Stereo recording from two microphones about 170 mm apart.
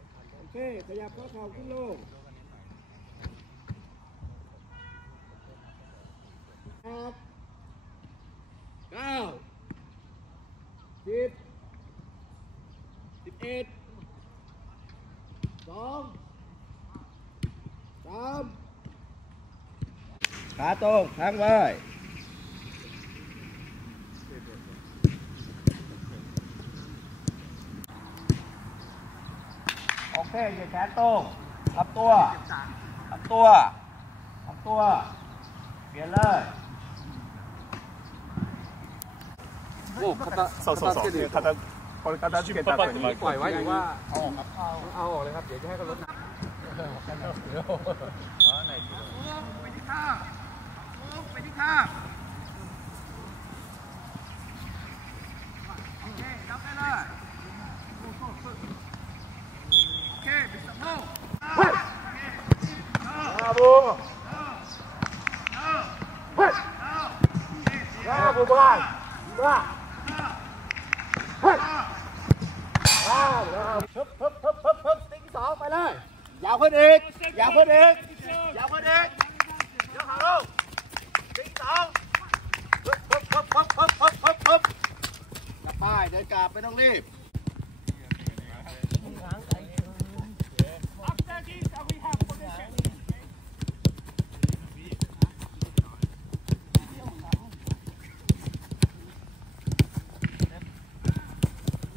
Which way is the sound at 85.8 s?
55° left (ahead or behind).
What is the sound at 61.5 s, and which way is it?
Bow-wow, 5° right (ahead or behind).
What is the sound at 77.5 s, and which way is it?
A man's voice, 50° right (ahead or behind).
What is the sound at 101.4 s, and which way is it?
Clip-clop, 5° right (ahead or behind).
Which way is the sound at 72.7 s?
Centre (ahead or behind).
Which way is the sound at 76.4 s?
35° right (ahead or behind).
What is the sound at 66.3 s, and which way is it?
Basketball bounce, 5° right (ahead or behind).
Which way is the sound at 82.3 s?
Centre (ahead or behind).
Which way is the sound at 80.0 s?
15° left (ahead or behind).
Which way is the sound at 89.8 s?
Centre (ahead or behind).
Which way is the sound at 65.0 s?
5° right (ahead or behind).